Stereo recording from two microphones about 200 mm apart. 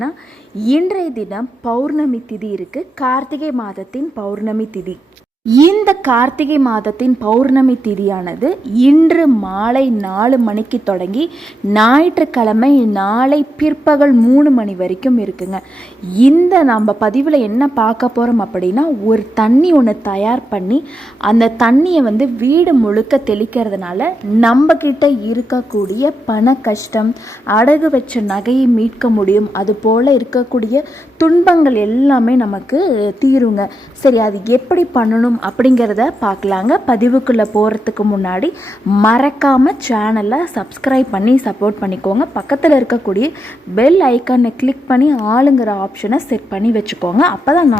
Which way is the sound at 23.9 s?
5° right (ahead or behind).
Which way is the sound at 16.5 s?
5° right (ahead or behind).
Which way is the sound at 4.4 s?
10° right (ahead or behind).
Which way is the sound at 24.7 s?
10° left (ahead or behind).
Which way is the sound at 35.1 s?
Centre (ahead or behind).